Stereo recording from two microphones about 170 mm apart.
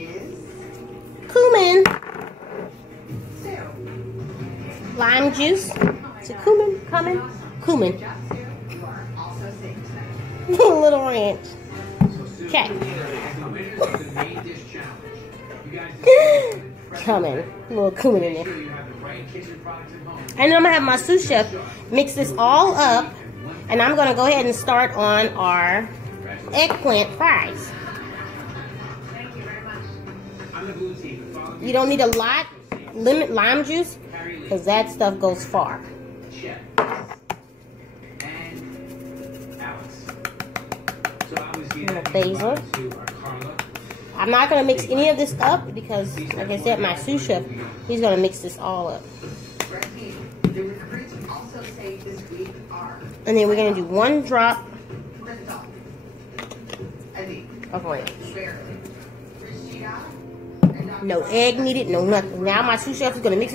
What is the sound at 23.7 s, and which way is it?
A woman's voice, 15° right (ahead or behind).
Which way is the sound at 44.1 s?
15° right (ahead or behind).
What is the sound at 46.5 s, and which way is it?
A woman's voice, 15° right (ahead or behind).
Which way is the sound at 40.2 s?
20° right (ahead or behind).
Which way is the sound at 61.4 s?
15° right (ahead or behind).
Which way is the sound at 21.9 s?
15° right (ahead or behind).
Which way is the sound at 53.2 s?
15° right (ahead or behind).